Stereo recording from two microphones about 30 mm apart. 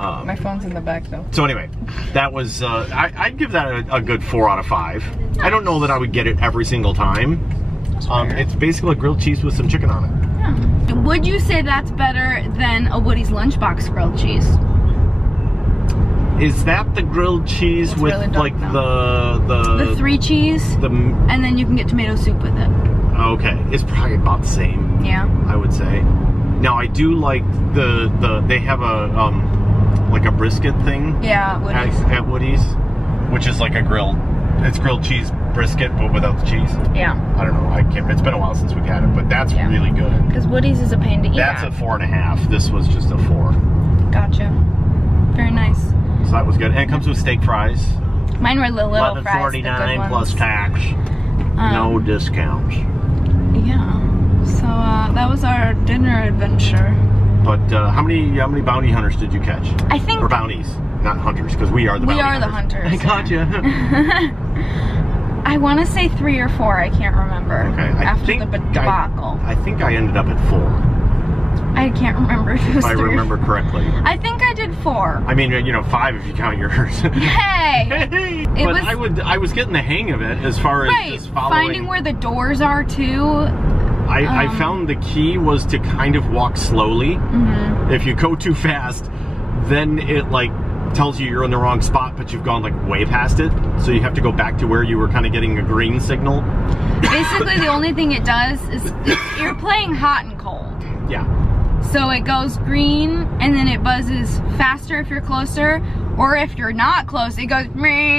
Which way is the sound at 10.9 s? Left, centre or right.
Centre.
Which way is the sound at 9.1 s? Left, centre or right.
Right.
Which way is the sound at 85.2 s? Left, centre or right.
Right.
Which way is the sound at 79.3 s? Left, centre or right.
Right.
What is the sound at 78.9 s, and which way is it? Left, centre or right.
Speech, right.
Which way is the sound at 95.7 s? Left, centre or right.
Right.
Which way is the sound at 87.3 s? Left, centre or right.
Centre.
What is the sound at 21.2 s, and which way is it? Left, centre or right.
Speech, centre.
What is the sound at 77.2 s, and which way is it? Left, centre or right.
Speech, centre.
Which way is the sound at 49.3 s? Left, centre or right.
Centre.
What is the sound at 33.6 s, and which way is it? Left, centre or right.
Speech, centre.